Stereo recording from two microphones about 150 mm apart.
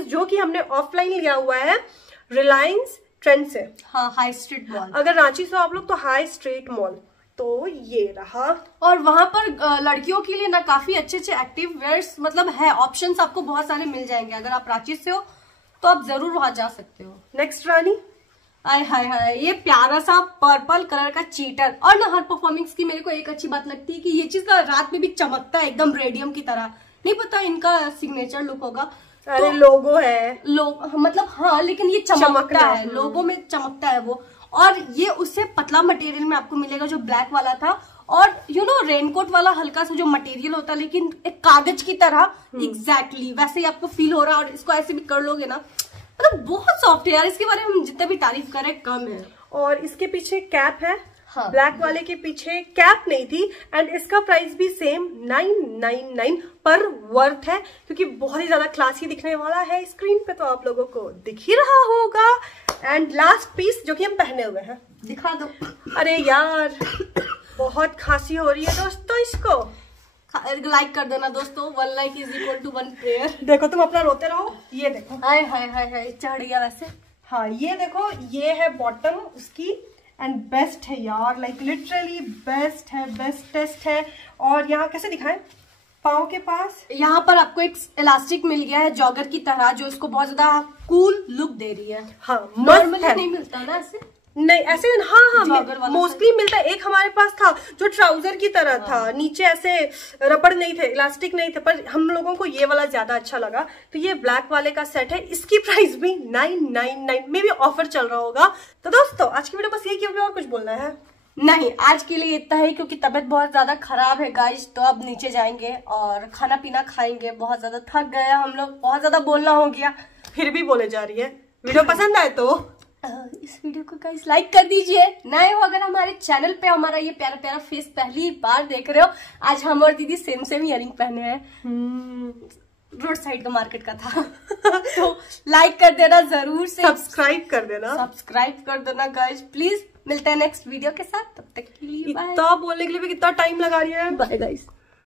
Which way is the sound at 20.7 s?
20° left (ahead or behind).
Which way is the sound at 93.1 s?
20° left (ahead or behind).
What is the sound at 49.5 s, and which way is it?
A woman's voice, 10° right (ahead or behind).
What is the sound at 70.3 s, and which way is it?
A woman's voice, 20° left (ahead or behind).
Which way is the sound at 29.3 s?
5° right (ahead or behind).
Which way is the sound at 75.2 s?
20° left (ahead or behind).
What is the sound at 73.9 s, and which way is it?
Speech, 5° right (ahead or behind).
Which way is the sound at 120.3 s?
Centre (ahead or behind).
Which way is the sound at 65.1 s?
20° left (ahead or behind).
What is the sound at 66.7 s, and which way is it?
Cough, 20° left (ahead or behind).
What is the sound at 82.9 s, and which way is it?
A woman's voice, 10° left (ahead or behind).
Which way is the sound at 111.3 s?
20° left (ahead or behind).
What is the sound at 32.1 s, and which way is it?
A woman's voice, 10° right (ahead or behind).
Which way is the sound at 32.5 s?
25° left (ahead or behind).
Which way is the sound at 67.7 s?
5° right (ahead or behind).